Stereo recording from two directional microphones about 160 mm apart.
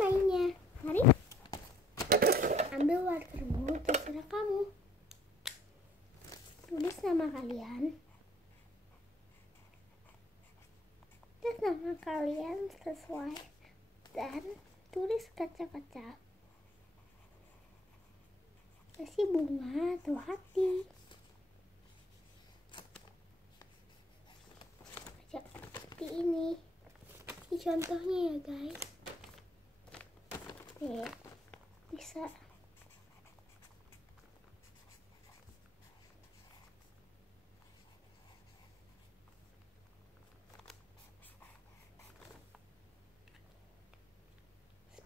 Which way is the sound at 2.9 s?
10° right (ahead or behind).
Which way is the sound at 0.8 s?
10° left (ahead or behind).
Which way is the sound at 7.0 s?
Centre (ahead or behind).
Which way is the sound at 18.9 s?
Centre (ahead or behind).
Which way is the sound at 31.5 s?
Centre (ahead or behind).